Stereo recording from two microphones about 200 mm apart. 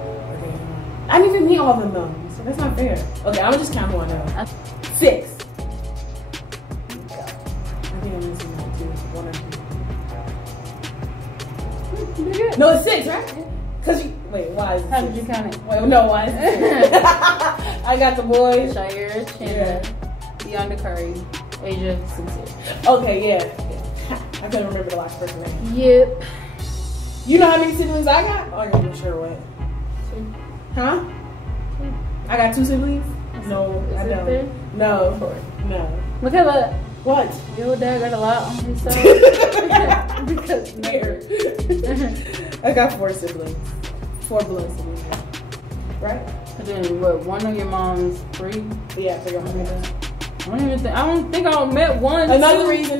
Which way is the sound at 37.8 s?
Centre (ahead or behind).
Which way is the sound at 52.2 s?
20° left (ahead or behind).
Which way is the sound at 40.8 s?
Centre (ahead or behind).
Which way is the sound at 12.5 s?
20° left (ahead or behind).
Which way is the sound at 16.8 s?
Centre (ahead or behind).